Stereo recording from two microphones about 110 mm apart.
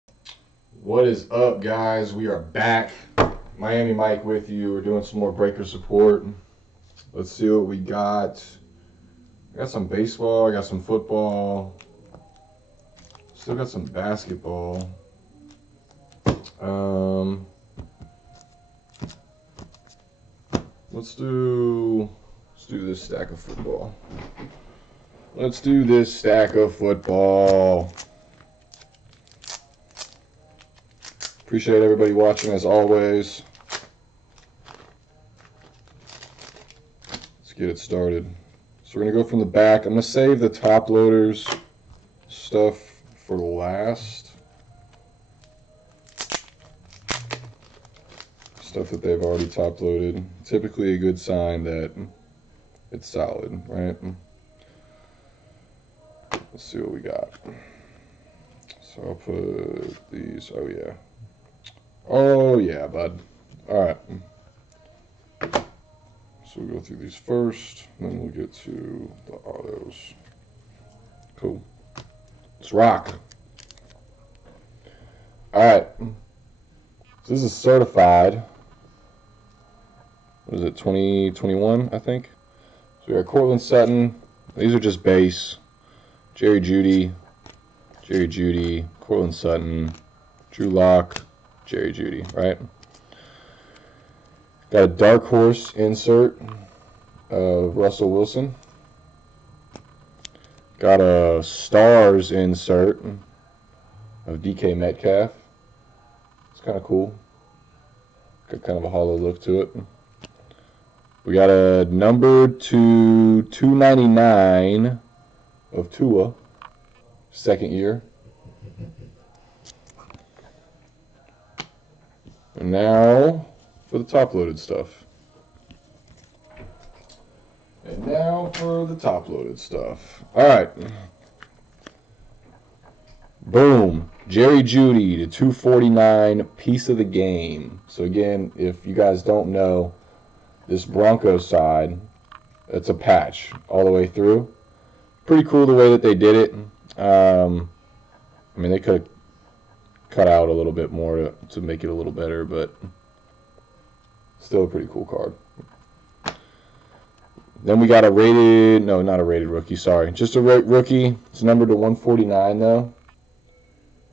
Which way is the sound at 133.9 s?
5° right (ahead or behind).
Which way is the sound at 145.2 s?
5° right (ahead or behind).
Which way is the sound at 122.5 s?
5° right (ahead or behind).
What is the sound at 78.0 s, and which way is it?
Speech, 15° right (ahead or behind).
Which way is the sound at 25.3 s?
5° right (ahead or behind).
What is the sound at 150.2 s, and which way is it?
Speech, centre (ahead or behind).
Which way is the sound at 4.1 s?
20° right (ahead or behind).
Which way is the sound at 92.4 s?
Centre (ahead or behind).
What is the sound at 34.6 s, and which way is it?
Walk, 5° right (ahead or behind).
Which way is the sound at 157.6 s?
Centre (ahead or behind).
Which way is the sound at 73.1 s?
5° right (ahead or behind).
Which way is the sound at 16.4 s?
10° left (ahead or behind).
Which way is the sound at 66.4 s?
Centre (ahead or behind).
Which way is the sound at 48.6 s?
5° right (ahead or behind).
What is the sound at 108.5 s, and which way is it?
Speech, 10° right (ahead or behind).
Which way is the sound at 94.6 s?
5° right (ahead or behind).